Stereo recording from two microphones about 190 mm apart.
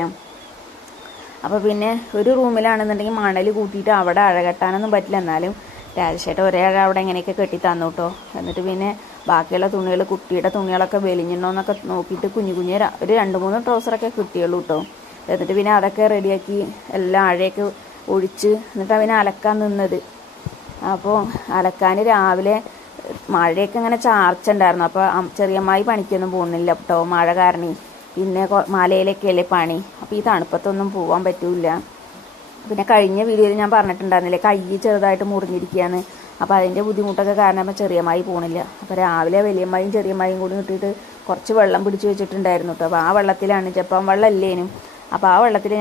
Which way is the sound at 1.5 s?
10° left (ahead or behind).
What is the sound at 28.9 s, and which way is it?
A woman's voice, 45° left (ahead or behind).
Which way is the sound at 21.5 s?
10° left (ahead or behind).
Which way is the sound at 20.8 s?
20° left (ahead or behind).